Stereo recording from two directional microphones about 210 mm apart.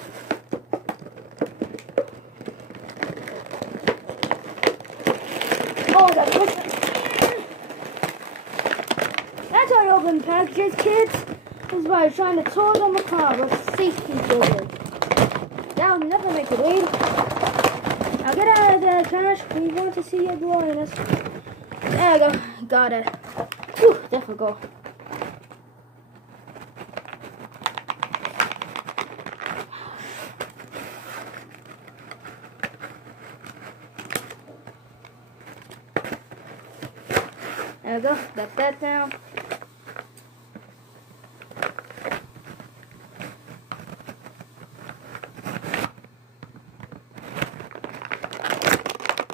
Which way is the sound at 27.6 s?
30° right (ahead or behind).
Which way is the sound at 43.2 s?
40° right (ahead or behind).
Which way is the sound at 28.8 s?
35° right (ahead or behind).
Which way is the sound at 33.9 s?
40° right (ahead or behind).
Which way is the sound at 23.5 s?
35° right (ahead or behind).